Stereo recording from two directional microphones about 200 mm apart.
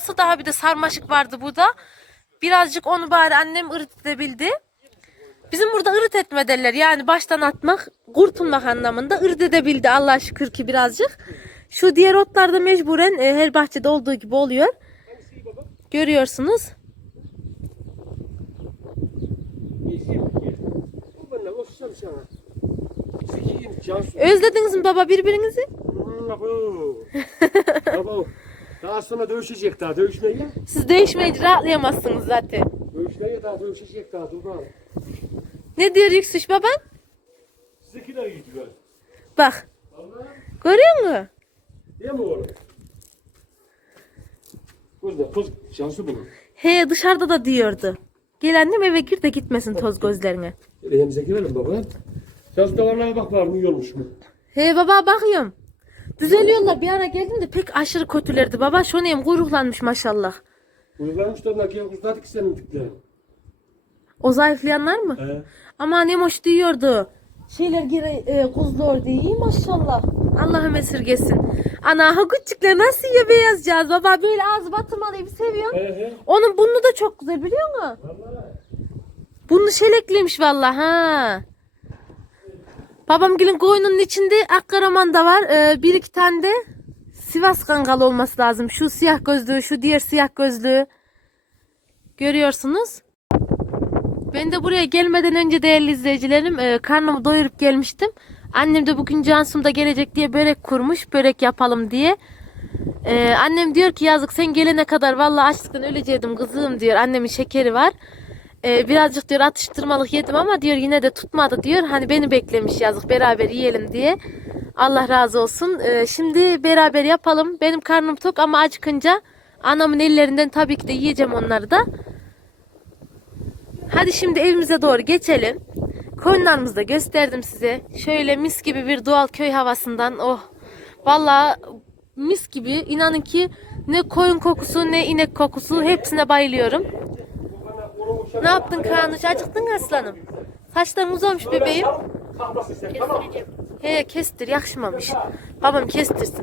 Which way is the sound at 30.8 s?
Centre (ahead or behind).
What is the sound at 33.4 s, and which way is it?
Speech, 20° right (ahead or behind).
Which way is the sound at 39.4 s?
10° right (ahead or behind).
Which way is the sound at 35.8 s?
10° right (ahead or behind).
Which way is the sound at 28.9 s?
20° right (ahead or behind).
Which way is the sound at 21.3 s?
35° right (ahead or behind).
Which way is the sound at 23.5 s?
10° right (ahead or behind).